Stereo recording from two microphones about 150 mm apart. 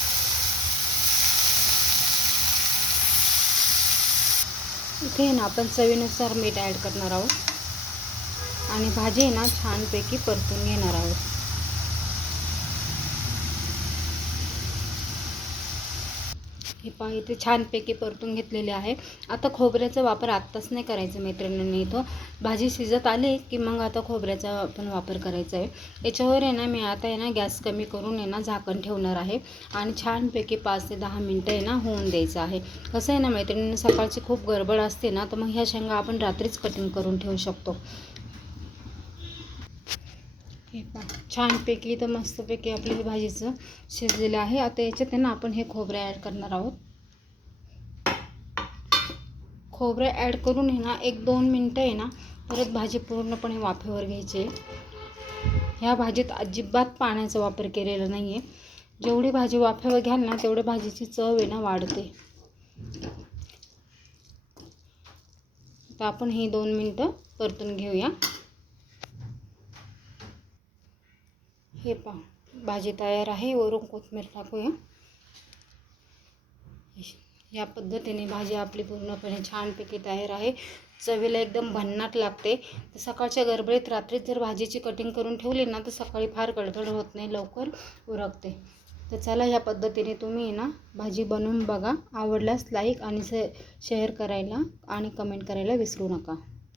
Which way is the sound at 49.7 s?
Centre (ahead or behind).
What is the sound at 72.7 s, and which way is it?
Speech, centre (ahead or behind).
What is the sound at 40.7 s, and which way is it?
A woman's voice, centre (ahead or behind).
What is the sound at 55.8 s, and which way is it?
A woman's voice, centre (ahead or behind).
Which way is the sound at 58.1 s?
5° right (ahead or behind).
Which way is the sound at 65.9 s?
5° left (ahead or behind).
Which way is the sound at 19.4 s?
5° left (ahead or behind).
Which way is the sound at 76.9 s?
5° left (ahead or behind).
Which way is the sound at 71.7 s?
Centre (ahead or behind).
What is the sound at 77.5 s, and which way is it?
A woman's voice, centre (ahead or behind).